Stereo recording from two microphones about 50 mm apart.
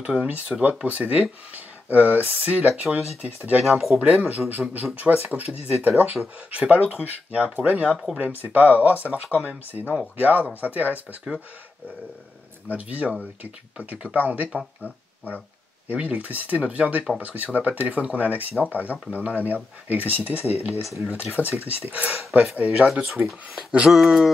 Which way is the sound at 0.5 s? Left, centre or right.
Right.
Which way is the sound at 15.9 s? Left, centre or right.
Right.